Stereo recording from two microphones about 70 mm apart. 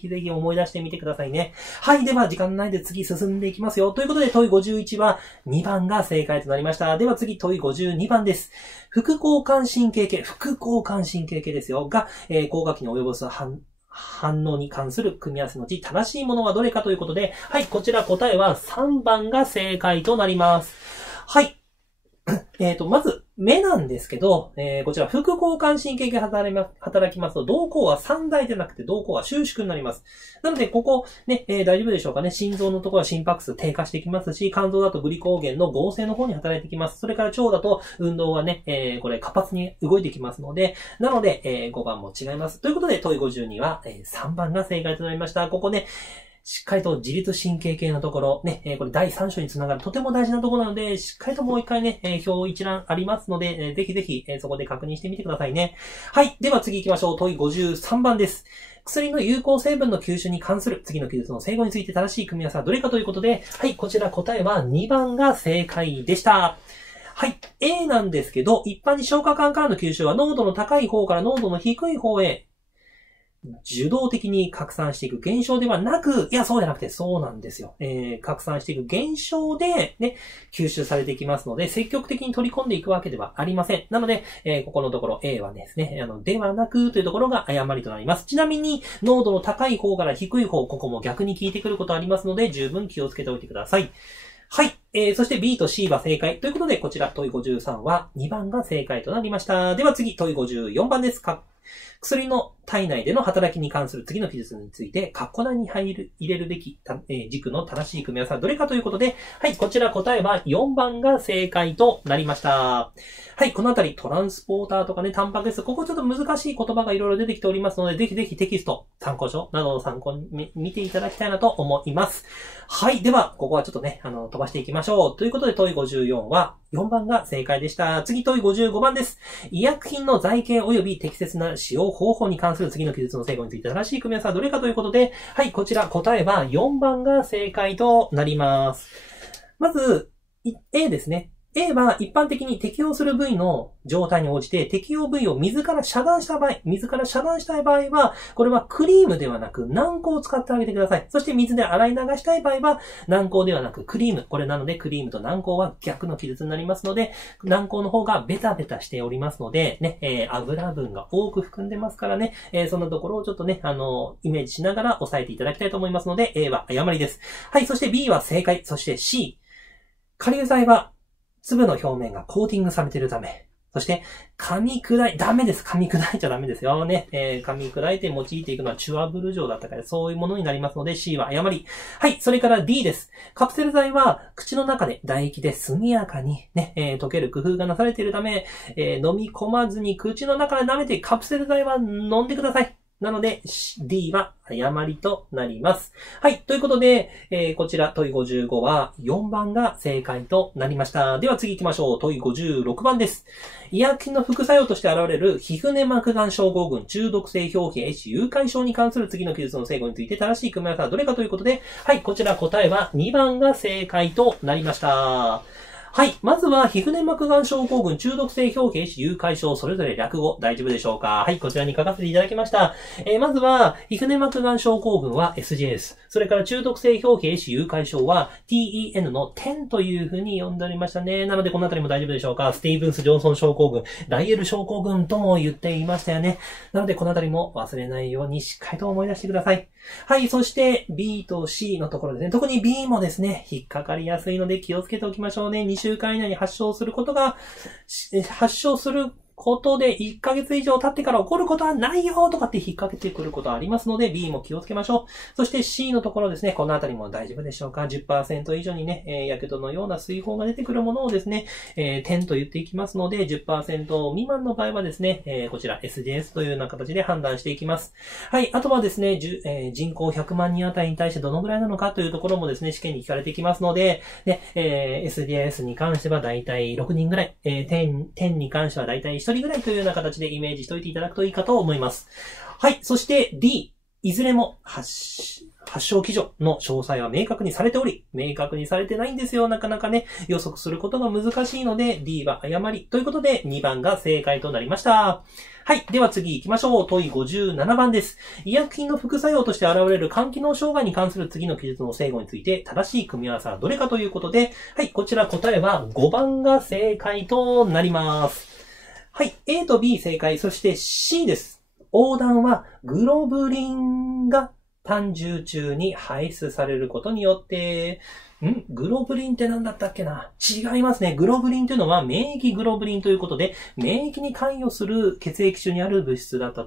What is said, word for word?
ぜひ思い出してみてくださいね。はい。では、時間ないで次進んでいきますよ。ということで、問いごじゅういちはにばんが正解となりました。では次、問いごじゅうにばんです。副交感神経系、副交感神経系ですよ。が、えー、効果器に及ぼす反、反応に関する組み合わせのうち正しいものはどれかということで、はい。こちら答えはさんばんが正解となります。はい。えっと、まず、目なんですけど、えー、こちら、副交感神経が働きます、働きますと、瞳孔は三大でなくて、瞳孔は収縮になります。なので、ここ、ね、えー、大丈夫でしょうかね。心臓のところは心拍数低下してきますし、肝臓だとグリコーゲンの合成の方に働いてきます。それから腸だと、運動はね、えー、これ活発に動いてきますので、なので、えー、ごばんも違います。ということで、問いごじゅうには、えー、さんばんが正解となりました。ここね、しっかりと自律神経系のところ、ね、えー、これだいさん章につながるとても大事なところなので、しっかりともう一回ね、えー、表一覧ありますので、えー、ぜひぜひ、えー、そこで確認してみてくださいね。はい。では次行きましょう。問いごじゅうさんばんです。薬の有効成分の吸収に関する次の記述の整合について正しい組み合わせはどれかということで、はい。こちら答えはにばんが正解でした。はい。A なんですけど、一般に消化管からの吸収は濃度の高い方から濃度の低い方へ、受動的に拡散していく現象ではなく、いや、そうじゃなくて、そうなんですよ。えー、拡散していく現象で、ね、吸収されていきますので、積極的に取り込んでいくわけではありません。なので、えー、ここのところ A はですね、あの、ではなくというところが誤りとなります。ちなみに、濃度の高い方から低い方、ここも逆に効いてくることありますので、十分気をつけておいてください。はい。えー、そして B と C は正解。ということで、こちら、問いごじゅうさんはにばんが正解となりました。では次、問いごじゅうよんばんですか。薬の体内での働きに関する次の記述について、括弧内に入る、入れるべき、えー、軸の正しい組み合わせはどれかということで、はい、こちら答えはよんばんが正解となりました。はい、このあたりトランスポーターとかね、タンパク質、ここちょっと難しい言葉がいろいろ出てきておりますので、ぜひぜひテキスト、参考書などを参考に見ていただきたいなと思います。はい、では、ここはちょっとね、あの、飛ばしていきましょう。ということで、問いごじゅうよんは、よんばんが正解でした。次、問いごじゅうごばんです。医薬品の剤形及び適切な使用方法に関する次の記述の整合について正しい組み合わせはどれかということで、はい、こちら答えはよんばんが正解となります。まず、A ですね。A は一般的に適用する部位の状態に応じて適用部位を水から遮断した場合、水から遮断したい場合は、これはクリームではなく軟膏を使ってあげてください。そして水で洗い流したい場合は、軟膏ではなくクリーム。これなのでクリームと軟膏は逆の記述になりますので、軟膏の方がベタベタしておりますので、ね、えー、油分が多く含んでますからね、えー、そんなところをちょっとね、あのー、イメージしながら押さえていただきたいと思いますので、A は誤りです。はい、そして B は正解。そして C。顆粒剤は 粒の表面がコーティングされているため、そして、噛み砕い、ダメです。噛み砕いちゃダメですよね。えー、噛み砕いて用いていくのはチュアブル錠だったから、そういうものになりますので C は誤り。はい、それから D です。カプセル剤は口の中で唾液で速やかにね、えー、溶ける工夫がなされているため、えー、飲み込まずに口の中で舐めてカプセル剤は飲んでください。なので D は誤りとなります。はい。ということで、えー、こちら問いごじゅうごはよんばんが正解となりました。では次行きましょう。問いごじゅうろくばんです。医薬品の副作用として現れる皮膚粘膜眼症候群中毒性表皮壊死誘拐症に関する次の記述の正誤について正しい組み合わせはどれかということで、はい。こちら答えはにばんが正解となりました。はい。まずは、皮膚粘膜眼症候群中毒性表皮壊死誘拐症、それぞれ略語、大丈夫でしょうか？はい。こちらに書かせていただきました。えー、まずは、皮膚粘膜眼症候群は エスジェーエス。それから中毒性表皮壊死誘拐症は ティーイーエヌ のじゅうという風に呼んでおりましたね。なので、このあたりも大丈夫でしょうか？スティーブンス・ジョンソン症候群、ライエル症候群とも言っていましたよね。なので、このあたりも忘れないようにしっかりと思い出してください。はい。そして、B と C のところですね。特に B もですね、引っかかりやすいので気をつけておきましょうね。にしゅうかん以内に発症することが、発症することでいっかげつ以上経ってから起こることはないよとかって引っ掛けてくることはありますので B も気をつけましょう。そして C のところですね、このあたりも大丈夫でしょうか。 じゅっパーセント 以上にね、えー、やけどのような水泡が出てくるものをですね、えー、点と言っていきますので じゅっパーセント 未満の場合はですね、えー、こちら エスジェーエス というような形で判断していきます。はい、あとはですね、えー、人口ひゃくまんにんあたりに対してどのぐらいなのかというところもですね、試験に聞かれてきますので、ねえー、エスジェーエス に関してはだいたいろくにんぐらい、えー、点、点に関してはだいたいひとりぐらいというような形でイメージしておいていただくといいかと思います。はい。そして D。いずれも発、発症基準の詳細は明確にされており、明確にされてないんですよ。なかなかね、予測することが難しいので D は誤り。ということでにばんが正解となりました。はい。では次行きましょう。問いごじゅうななばんです。医薬品の副作用として現れる肝機能障害に関する次の記述の正誤について正しい組み合わせはどれかということで、はい。こちら答えはごばんが正解となります。はい。A と B 正解。そして C です。横断はグロブリンが胆汁中に排出されることによって、んグロブリンって何だったっけな違いますね。グロブリンというのは免疫グロブリンということで、免疫に関与する血液中にある物質だったと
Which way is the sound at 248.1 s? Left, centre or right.
Right.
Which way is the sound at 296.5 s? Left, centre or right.
Right.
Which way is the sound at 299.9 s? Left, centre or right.
Right.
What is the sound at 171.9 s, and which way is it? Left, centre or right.
Speech, right.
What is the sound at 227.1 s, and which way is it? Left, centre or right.
Speech, centre.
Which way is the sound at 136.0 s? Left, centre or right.
Centre.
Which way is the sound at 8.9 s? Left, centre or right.
Right.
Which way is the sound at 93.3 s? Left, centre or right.
Right.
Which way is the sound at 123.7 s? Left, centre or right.
Right.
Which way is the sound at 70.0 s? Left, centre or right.
Right.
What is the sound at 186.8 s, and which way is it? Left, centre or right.
Speech, right.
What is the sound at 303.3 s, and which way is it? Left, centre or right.
Speech, right.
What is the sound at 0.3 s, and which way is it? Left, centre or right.
Speech, right.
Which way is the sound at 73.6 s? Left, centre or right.
Right.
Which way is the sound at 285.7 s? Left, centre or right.
Right.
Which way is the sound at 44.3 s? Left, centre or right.
Right.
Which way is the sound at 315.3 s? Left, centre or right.
Right.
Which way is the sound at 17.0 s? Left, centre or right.
Right.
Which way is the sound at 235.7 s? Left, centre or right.
Right.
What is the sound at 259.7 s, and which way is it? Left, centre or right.
Speech, right.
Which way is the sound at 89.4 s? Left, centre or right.
Right.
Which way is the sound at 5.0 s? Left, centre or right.
Right.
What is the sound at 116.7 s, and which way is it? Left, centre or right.
Speech, right.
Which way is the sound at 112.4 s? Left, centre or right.
Right.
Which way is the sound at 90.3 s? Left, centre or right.
Right.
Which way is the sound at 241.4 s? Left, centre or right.
Right.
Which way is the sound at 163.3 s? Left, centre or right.
Right.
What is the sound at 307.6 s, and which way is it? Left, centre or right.
Speech, right.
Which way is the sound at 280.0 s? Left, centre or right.
Right.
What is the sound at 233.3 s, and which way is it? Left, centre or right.
Speech, centre.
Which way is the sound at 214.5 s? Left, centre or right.
Right.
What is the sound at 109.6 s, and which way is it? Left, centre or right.
Speech, centre.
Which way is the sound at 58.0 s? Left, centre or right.
Right.